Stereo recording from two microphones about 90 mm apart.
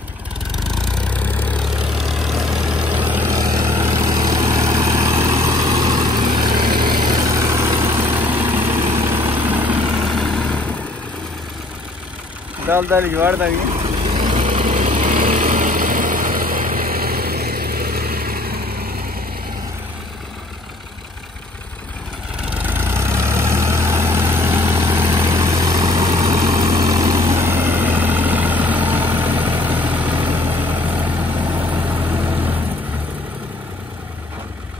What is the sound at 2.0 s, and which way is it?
Vehicle, centre (ahead or behind).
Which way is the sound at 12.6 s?
25° right (ahead or behind).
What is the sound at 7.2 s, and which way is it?
Vehicle, 40° right (ahead or behind).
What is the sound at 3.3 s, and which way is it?
Vehicle, 35° right (ahead or behind).